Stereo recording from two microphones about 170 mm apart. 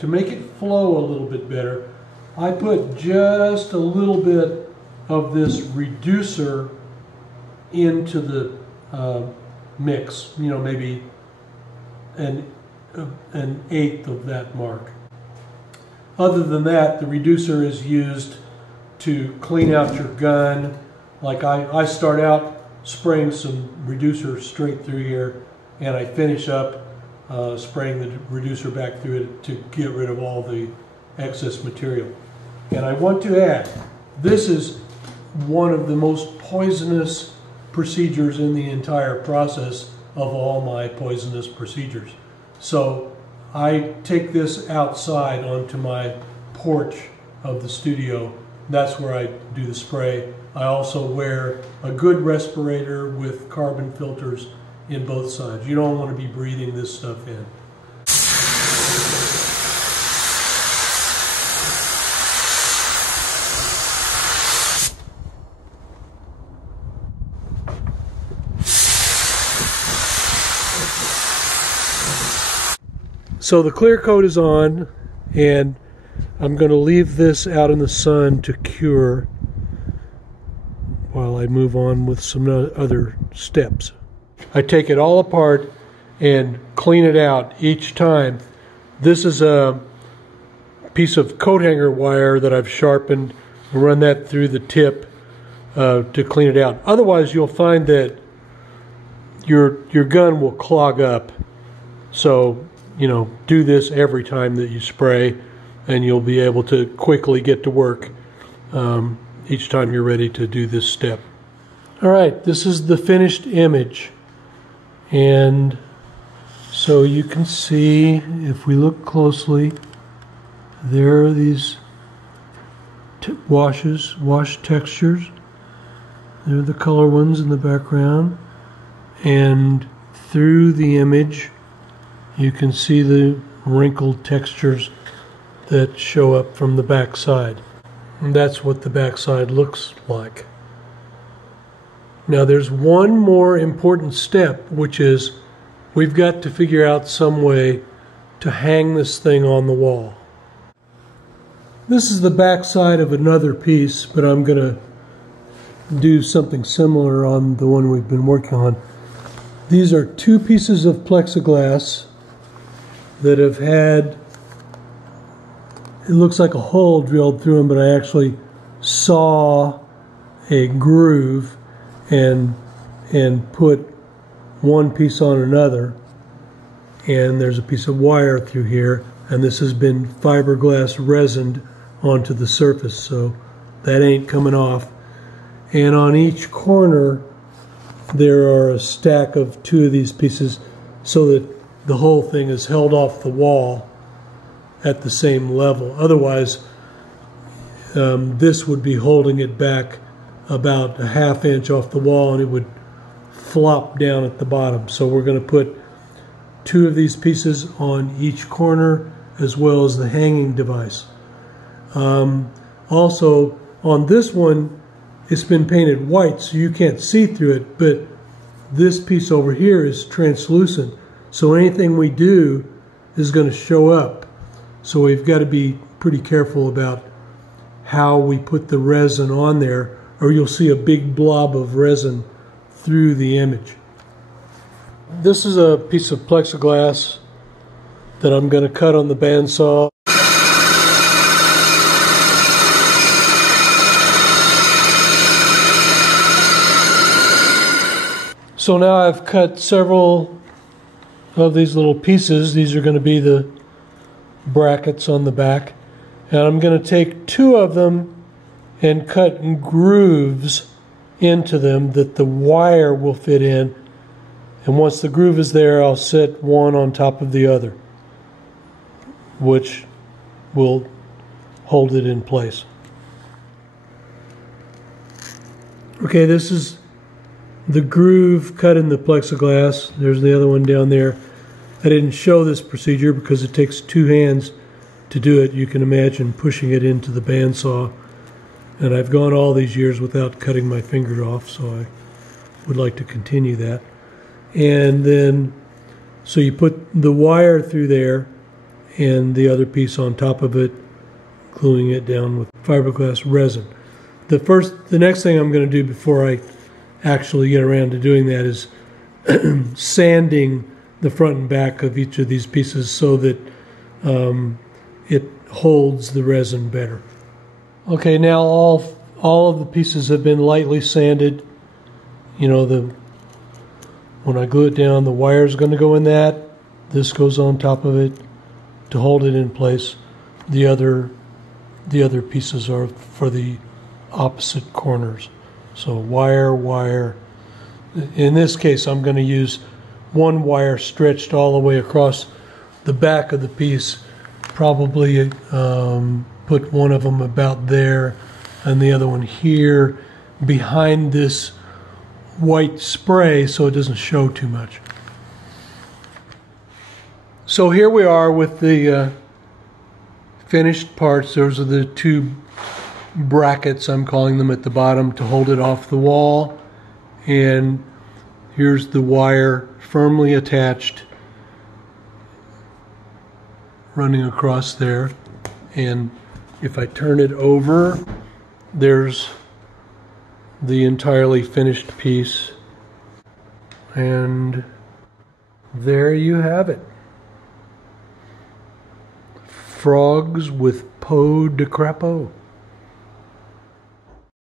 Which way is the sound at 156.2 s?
40° left (ahead or behind).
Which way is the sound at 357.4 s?
Centre (ahead or behind).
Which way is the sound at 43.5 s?
Centre (ahead or behind).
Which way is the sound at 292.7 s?
Centre (ahead or behind).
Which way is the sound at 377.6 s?
5° right (ahead or behind).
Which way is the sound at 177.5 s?
35° left (ahead or behind).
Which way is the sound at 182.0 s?
10° left (ahead or behind).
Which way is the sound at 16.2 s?
Centre (ahead or behind).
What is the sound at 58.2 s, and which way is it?
Steam, 10° left (ahead or behind).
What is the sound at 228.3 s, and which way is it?
Speech, 15° left (ahead or behind).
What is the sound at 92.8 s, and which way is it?
A man's voice, 5° left (ahead or behind).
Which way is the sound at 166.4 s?
30° left (ahead or behind).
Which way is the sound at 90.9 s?
10° left (ahead or behind).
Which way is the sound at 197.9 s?
25° left (ahead or behind).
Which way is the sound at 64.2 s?
Centre (ahead or behind).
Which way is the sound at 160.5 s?
30° left (ahead or behind).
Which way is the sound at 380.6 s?
Centre (ahead or behind).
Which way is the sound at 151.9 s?
20° left (ahead or behind).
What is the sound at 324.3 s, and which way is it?
Speech, 5° left (ahead or behind).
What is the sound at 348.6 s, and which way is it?
Speech, 5° right (ahead or behind).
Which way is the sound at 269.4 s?
15° left (ahead or behind).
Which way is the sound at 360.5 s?
Centre (ahead or behind).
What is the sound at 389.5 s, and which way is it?
Speech, 5° right (ahead or behind).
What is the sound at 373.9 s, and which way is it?
Speech, 5° right (ahead or behind).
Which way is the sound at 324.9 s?
5° left (ahead or behind).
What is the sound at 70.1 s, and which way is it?
Hiss, 5° right (ahead or behind).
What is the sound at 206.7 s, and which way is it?
Speech, 25° left (ahead or behind).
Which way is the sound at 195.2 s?
25° left (ahead or behind).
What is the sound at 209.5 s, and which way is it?
A man's voice, 15° left (ahead or behind).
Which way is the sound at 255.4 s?
10° left (ahead or behind).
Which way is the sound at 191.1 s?
25° left (ahead or behind).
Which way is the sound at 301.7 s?
5° right (ahead or behind).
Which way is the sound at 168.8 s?
35° left (ahead or behind).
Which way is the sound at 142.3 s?
5° left (ahead or behind).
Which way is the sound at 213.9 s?
20° left (ahead or behind).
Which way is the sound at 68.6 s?
5° right (ahead or behind).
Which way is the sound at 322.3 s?
5° left (ahead or behind).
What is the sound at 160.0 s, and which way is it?
Speech, 10° left (ahead or behind).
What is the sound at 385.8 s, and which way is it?
Speech, 10° right (ahead or behind).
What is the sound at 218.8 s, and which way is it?
Speech, 20° left (ahead or behind).